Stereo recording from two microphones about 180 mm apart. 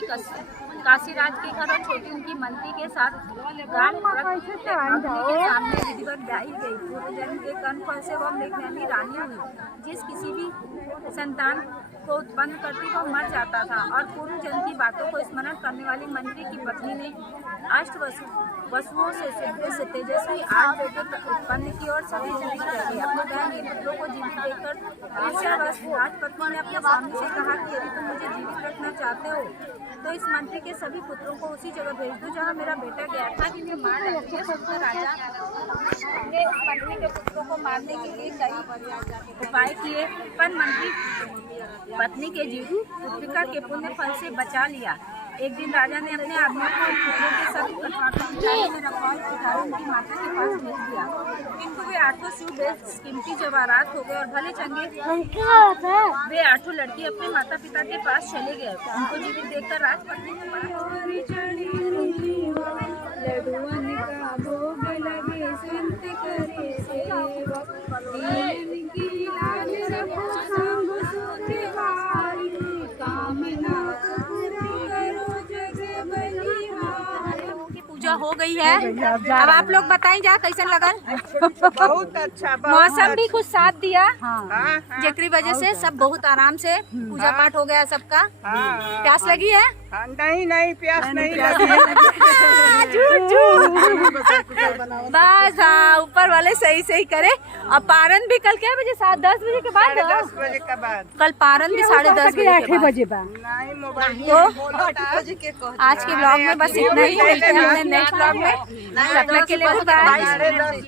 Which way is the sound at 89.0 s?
15° right (ahead or behind).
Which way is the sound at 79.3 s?
15° right (ahead or behind).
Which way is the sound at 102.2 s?
50° left (ahead or behind).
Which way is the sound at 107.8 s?
55° left (ahead or behind).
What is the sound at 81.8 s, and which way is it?
Speech, 20° right (ahead or behind).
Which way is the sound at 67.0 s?
35° left (ahead or behind).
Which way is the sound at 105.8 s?
5° right (ahead or behind).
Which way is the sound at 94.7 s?
15° right (ahead or behind).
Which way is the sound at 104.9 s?
15° right (ahead or behind).